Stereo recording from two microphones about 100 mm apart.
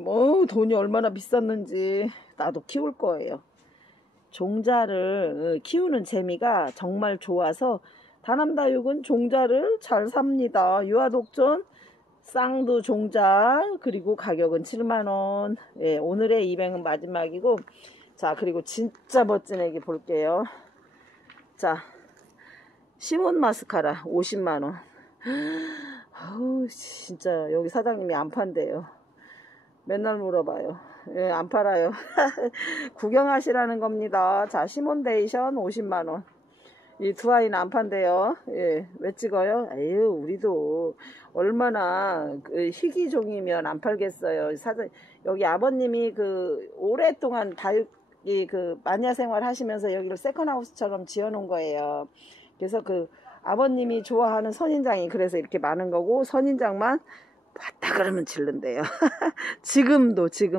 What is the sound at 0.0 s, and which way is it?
Speech, 55° left (ahead or behind).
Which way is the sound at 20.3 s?
35° left (ahead or behind).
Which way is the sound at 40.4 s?
20° left (ahead or behind).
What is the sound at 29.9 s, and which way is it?
A woman's voice, 40° left (ahead or behind).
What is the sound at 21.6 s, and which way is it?
Speech, 20° left (ahead or behind).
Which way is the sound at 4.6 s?
55° left (ahead or behind).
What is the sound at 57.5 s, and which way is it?
Speech, 10° right (ahead or behind).